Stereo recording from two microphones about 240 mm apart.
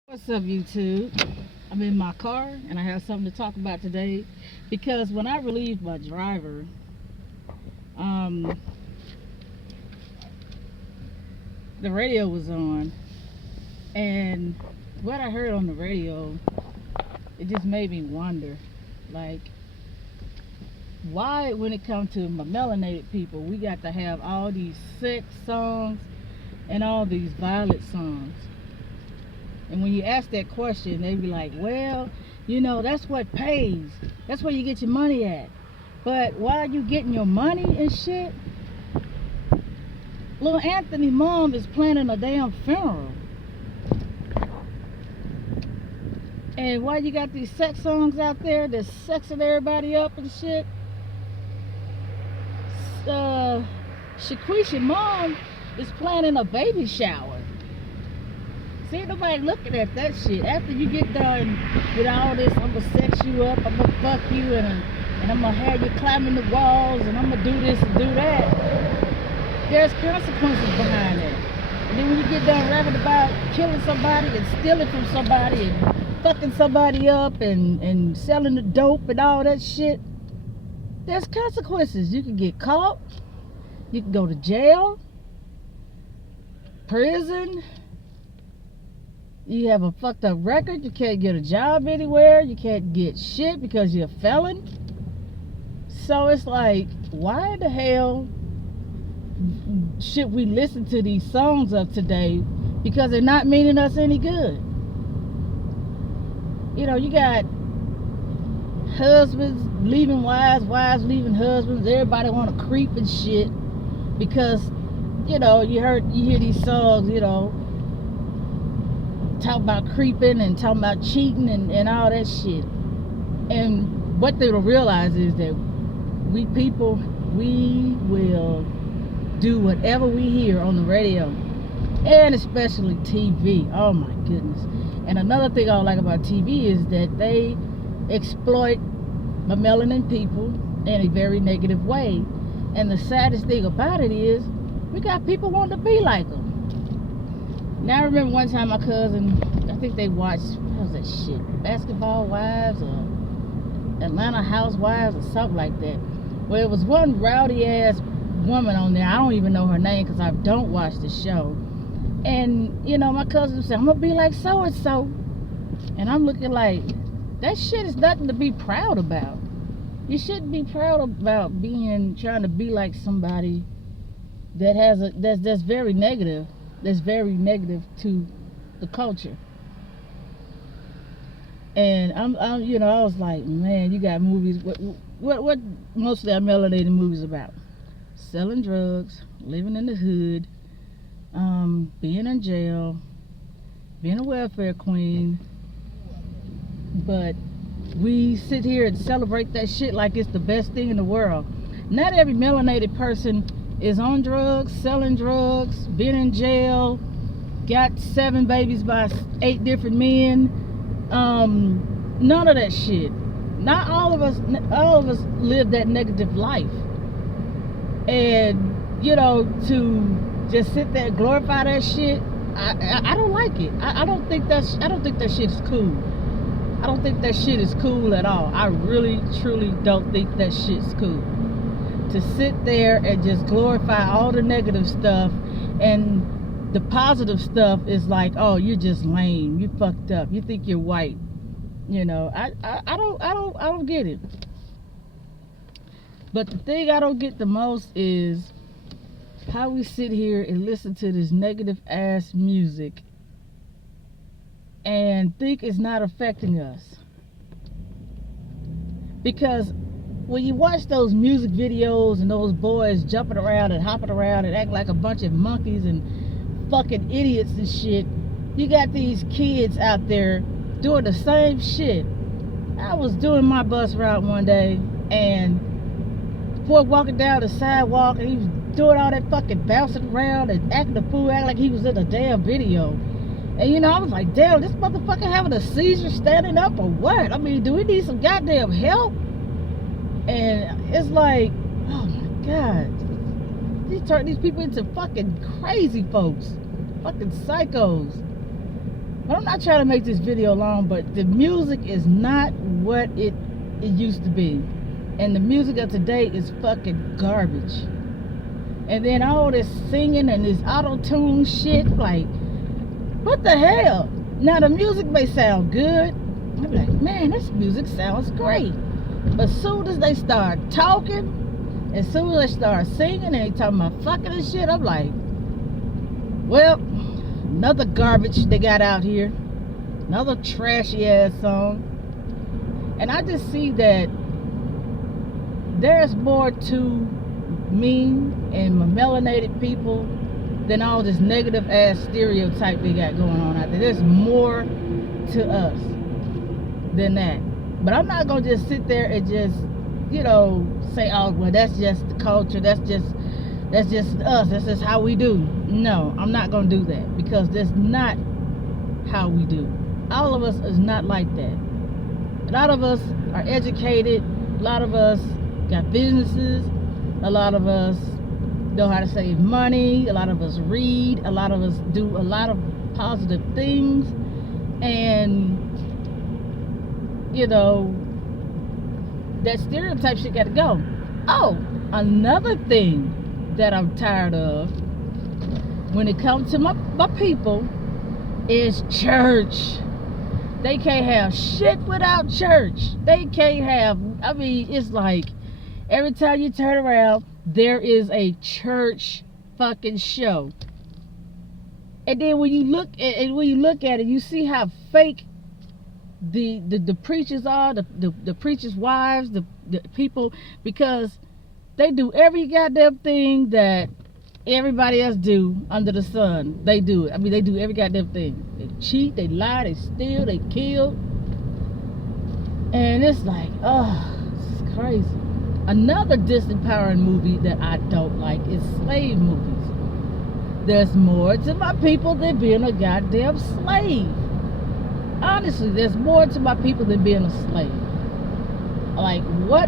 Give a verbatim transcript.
What's up, YouTube? I'm in my car and I have something to talk about today because when I relieved my driver, um, the radio was on, and what I heard on the radio, it just made me wonder, like, why when it comes to my melanated people, we got to have all these sex songs and all these violent songs. And when you ask that question, they be like, well, you know, that's what pays. That's where you get your money at. But while you getting your money and shit, little Anthony's mom is planning a damn funeral. And while you got these sex songs out there that's sexing everybody up and shit, uh, Shaquisha's mom is planning a baby shower. See, ain't nobody looking at that shit. After you get done with all this, I'm gonna sex you up, I'm gonna fuck you, and, and I'm gonna have you climbing the walls, and I'm gonna do this and do that. There's consequences behind that. And then when you get done rapping about killing somebody and stealing from somebody and fucking somebody up and, and selling the dope and all that shit, there's consequences. You can get caught, you can go to jail, prison. You have a fucked up record. You can't get a job anywhere. You can't get shit because you're a felon. So it's like, why the hell should we listen to these songs of today? Because they're not meaning us any good. You know, you got husbands leaving wives, wives leaving husbands. Everybody want to creep and shit because, you know, you heard, you hear these songs, you know, talk about creeping and talking about cheating and, and all that shit. And what they don't realize is that we people, we will do whatever we hear on the radio, and especially T V. Oh my goodness. And another thing I like about T V is that they exploit the melanin people in a very negative way. And the saddest thing about it is we got people wanting to be like them. Now I remember one time my cousin, I think they watched, what was that shit, Basketball Wives or Atlanta Housewives or something like that. Well, it was one rowdy ass woman on there. I don't even know her name because I don't watch the show. And, you know, my cousin said, I'm going to be like so-and-so. And I'm looking like, that shit is nothing to be proud about. You shouldn't be proud about being, trying to be like somebody that has a, that's, that's very negative. That's very negative to the culture. And I'm, I'm, you know, I was like, man, you got movies. What, what, what most of our melanated movies about? Selling drugs, living in the hood, um, being in jail, being a welfare queen. But we sit here and celebrate that shit like it's the best thing in the world. Not every melanated person is on drugs, selling drugs, been in jail, got seven babies by eight different men. Um, none of that shit. Not all of us, all of us live that negative life. And, you know, to just sit there and glorify that shit, I, I I don't like it. I, I don't think that's I don't think that shit is cool. I don't think that shit is cool at all. I really truly don't think that shit's cool. To sit there and just glorify all the negative stuff, and the positive stuff is like, oh, you're just lame, you fucked up, you think you're white. You know, I, I, I don't I don't I don't get it. But the thing I don't get the most is how we sit here and listen to this negative ass music and think it's not affecting us. Because when you watch those music videos and those boys jumping around and hopping around and acting like a bunch of monkeys and fucking idiots and shit, you got these kids out there doing the same shit. I was doing my bus route one day, and boy walking down the sidewalk, and he was doing all that fucking bouncing around and acting a fool, acting like he was in a damn video. And you know, I was like, damn, this motherfucker having a seizure standing up or what? I mean, do we need some goddamn help? And it's like, oh my God, these turn these people into fucking crazy folks, fucking psychos. But I'm not trying to make this video long, but the music is not what it it used to be, and the music of today is fucking garbage. And then all this singing and this auto-tune shit, like, what the hell? Now the music may sound good. I'm like, man, this music sounds great. But as soon as they start talking, as soon as they start singing and they talking about fucking and shit, I'm like, well, another garbage they got out here. Another trashy ass song. And I just see that there's more to me and melanated people than all this negative ass stereotype they got going on out there. There's more to us than that. But I'm not gonna just sit there and just, you know, say, oh, well, that's just the culture, that's just that's just us, that's just how we do. No, I'm not gonna do that, because that's not how we do. All of us is not like that. A lot of us are educated, a lot of us got businesses, a lot of us know how to save money, a lot of us read, a lot of us do a lot of positive things, and you know, that stereotype shit got to go. Oh, another thing that I'm tired of when it comes to my, my people is church. They can't have shit without church. They can't have, I mean, it's like every time you turn around, there is a church fucking show. And then when you look at and when you look at it, you see how fake The, the the preachers are, the, the, the preachers' wives, the, the people, because they do every goddamn thing that everybody else do under the sun. They do it. I mean, they do every goddamn thing. They cheat, they lie, they steal, they kill. And it's like, oh, it's crazy. Another disempowering movie that I don't like is slave movies. There's more to my people than being a goddamn slave. Honestly, there's more to my people than being a slave. Like, what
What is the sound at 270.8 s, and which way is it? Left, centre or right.
Speech, right.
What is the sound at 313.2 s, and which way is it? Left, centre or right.
Speech, right.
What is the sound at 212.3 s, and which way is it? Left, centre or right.
Speech, right.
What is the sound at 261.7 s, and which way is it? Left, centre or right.
Speech, right.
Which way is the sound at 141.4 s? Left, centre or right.
Right.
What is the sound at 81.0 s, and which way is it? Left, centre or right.
Speech, right.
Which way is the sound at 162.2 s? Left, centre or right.
Right.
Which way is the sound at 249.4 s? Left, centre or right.
Right.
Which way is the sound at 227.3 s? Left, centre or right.
Right.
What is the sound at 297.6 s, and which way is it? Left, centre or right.
Speech, right.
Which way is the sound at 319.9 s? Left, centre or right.
Right.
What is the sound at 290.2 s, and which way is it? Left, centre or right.
Speech, right.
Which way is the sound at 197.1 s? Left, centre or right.
Right.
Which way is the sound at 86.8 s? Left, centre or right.
Right.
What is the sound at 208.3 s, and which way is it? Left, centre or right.
Speech, right.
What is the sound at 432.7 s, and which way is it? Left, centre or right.
Speech, right.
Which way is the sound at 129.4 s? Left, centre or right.
Right.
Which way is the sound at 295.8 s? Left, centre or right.
Right.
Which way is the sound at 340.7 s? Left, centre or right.
Right.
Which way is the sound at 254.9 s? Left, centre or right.
Right.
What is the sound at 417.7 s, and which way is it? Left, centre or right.
Speech, right.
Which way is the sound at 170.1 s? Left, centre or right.
Right.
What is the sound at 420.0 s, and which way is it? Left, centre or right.
Speech, right.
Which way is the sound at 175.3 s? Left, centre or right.
Right.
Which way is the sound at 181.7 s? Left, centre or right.
Right.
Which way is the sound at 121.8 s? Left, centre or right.
Right.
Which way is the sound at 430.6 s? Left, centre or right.
Right.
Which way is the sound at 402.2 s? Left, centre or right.
Right.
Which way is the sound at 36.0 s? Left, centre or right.
Right.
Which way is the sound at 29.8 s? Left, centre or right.
Centre.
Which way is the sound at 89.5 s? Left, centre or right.
Right.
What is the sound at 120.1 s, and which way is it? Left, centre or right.
Speech, right.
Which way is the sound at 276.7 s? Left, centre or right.
Right.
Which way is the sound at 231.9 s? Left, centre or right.
Right.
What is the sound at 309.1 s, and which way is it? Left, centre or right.
Speech, right.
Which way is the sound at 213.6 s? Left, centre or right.
Right.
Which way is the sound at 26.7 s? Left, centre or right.
Right.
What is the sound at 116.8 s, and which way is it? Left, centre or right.
Speech, right.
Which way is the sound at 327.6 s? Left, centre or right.
Right.